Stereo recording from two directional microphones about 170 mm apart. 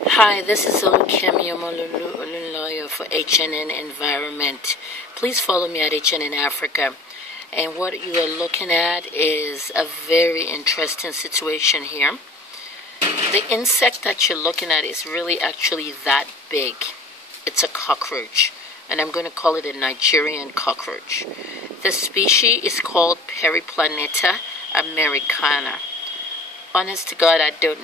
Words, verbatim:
Hi, this is Olunkemi Omololu Olunloyo for H N N Environment. Please follow me at H N N Africa. And what you are looking at is a very interesting situation here. The insect that you're looking at is really actually that big. It's a cockroach, and I'm going to call it a Nigerian cockroach. The species is called Periplaneta americana. Honest to God, I don't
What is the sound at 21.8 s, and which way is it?
Speech, 15° left (ahead or behind).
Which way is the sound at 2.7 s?
15° left (ahead or behind).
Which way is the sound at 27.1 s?
5° right (ahead or behind).